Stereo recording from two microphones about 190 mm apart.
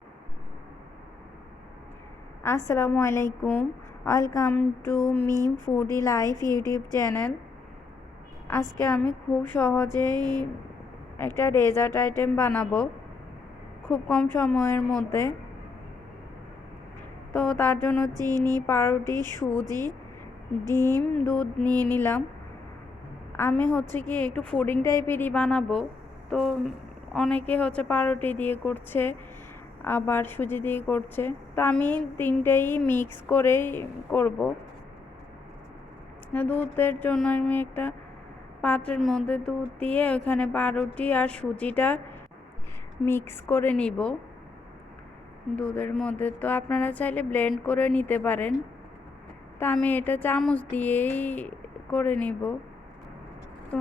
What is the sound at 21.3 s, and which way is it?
A woman's voice, 10° left (ahead or behind).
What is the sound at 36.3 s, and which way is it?
A woman's voice, 10° left (ahead or behind).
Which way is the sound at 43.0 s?
15° left (ahead or behind).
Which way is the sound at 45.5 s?
5° left (ahead or behind).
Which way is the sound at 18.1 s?
20° right (ahead or behind).